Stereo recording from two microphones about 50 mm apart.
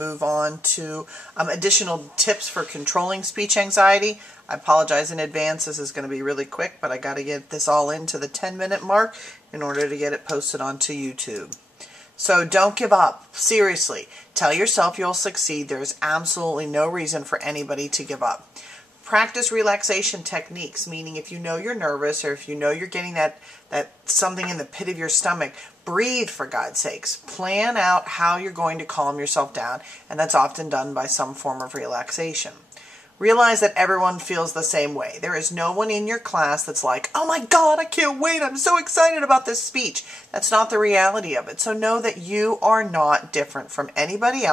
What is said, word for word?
Move on to um, additional tips for controlling speech anxiety. I apologize in advance. This is going to be really quick, but I got to get this all into the ten minute mark in order to get it posted onto YouTube. So don't give up. Seriously. Tell yourself you'll succeed. There's absolutely no reason for anybody to give up. Practice relaxation techniques, meaning if you know you're nervous or if you know you're getting that, that something in the pit of your stomach, breathe for God's sakes. Plan out how you're going to calm yourself down, and that's often done by some form of relaxation. Realize that everyone feels the same way. There is no one in your class that's like, oh my God, I can't wait, I'm so excited about this speech. That's not the reality of it. So know that you are not different from anybody else.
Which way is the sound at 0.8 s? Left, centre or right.
Right.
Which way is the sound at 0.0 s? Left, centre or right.
Right.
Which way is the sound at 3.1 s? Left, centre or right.
Centre.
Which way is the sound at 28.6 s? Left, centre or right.
Right.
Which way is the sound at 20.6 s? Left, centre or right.
Right.